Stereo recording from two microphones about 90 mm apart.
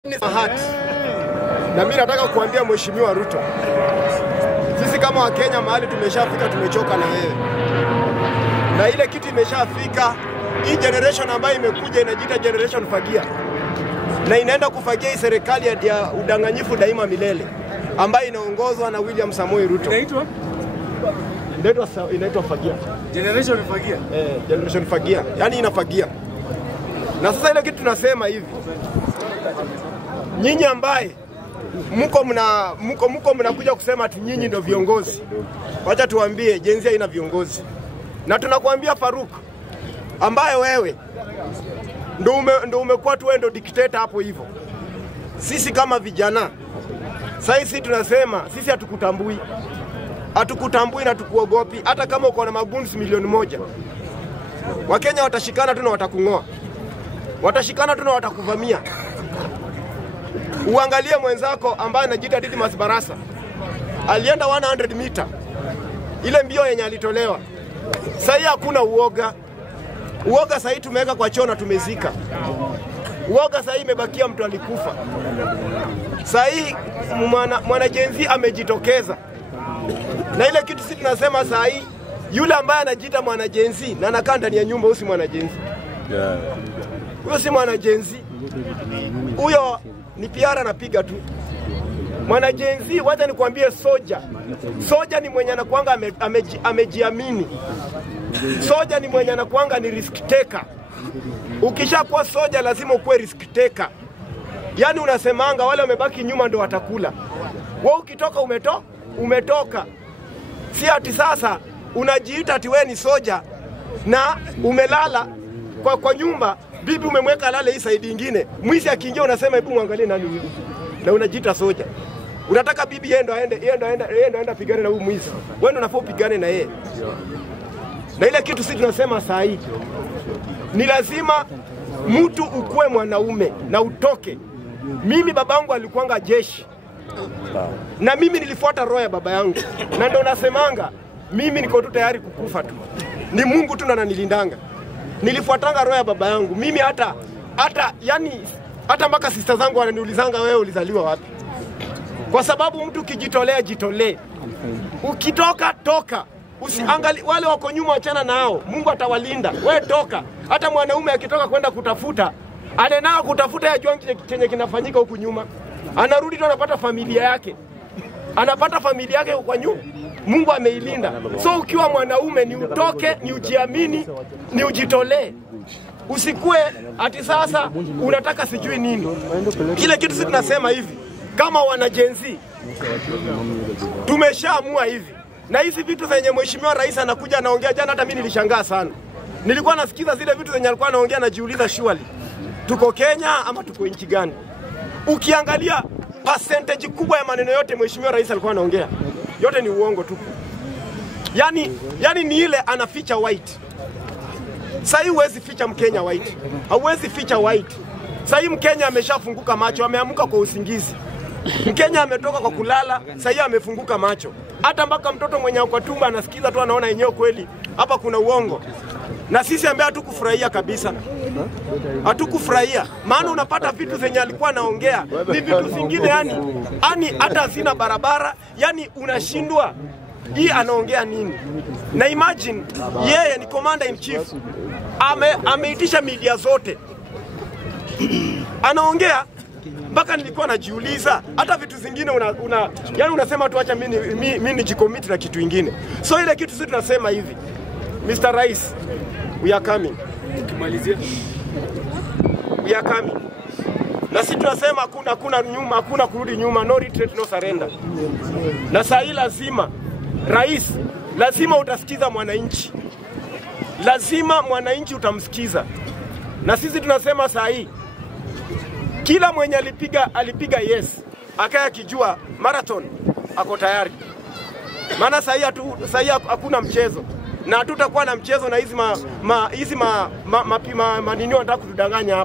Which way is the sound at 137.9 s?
10° right (ahead or behind).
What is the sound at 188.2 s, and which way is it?
A man's voice, 10° right (ahead or behind).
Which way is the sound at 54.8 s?
5° right (ahead or behind).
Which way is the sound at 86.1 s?
45° left (ahead or behind).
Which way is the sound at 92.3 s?
15° right (ahead or behind).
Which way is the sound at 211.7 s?
10° right (ahead or behind).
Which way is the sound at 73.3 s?
15° right (ahead or behind).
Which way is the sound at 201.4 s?
15° right (ahead or behind).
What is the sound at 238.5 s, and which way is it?
A man's voice, 5° right (ahead or behind).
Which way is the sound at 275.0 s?
15° right (ahead or behind).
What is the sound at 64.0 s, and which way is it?
Speech, 10° right (ahead or behind).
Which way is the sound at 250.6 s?
15° left (ahead or behind).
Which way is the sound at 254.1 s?
5° right (ahead or behind).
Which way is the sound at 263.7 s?
10° right (ahead or behind).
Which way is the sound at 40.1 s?
5° right (ahead or behind).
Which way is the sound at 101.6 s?
15° right (ahead or behind).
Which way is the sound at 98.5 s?
15° right (ahead or behind).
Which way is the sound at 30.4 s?
15° right (ahead or behind).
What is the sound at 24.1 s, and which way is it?
Speech, 15° right (ahead or behind).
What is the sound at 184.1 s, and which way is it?
A man's voice, 10° right (ahead or behind).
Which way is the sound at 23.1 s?
30° right (ahead or behind).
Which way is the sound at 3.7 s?
25° right (ahead or behind).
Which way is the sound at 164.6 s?
10° right (ahead or behind).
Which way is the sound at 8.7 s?
10° right (ahead or behind).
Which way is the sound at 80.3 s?
5° right (ahead or behind).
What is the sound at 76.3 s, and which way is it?
A man's voice, 5° right (ahead or behind).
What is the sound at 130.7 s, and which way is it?
A man's voice, 15° right (ahead or behind).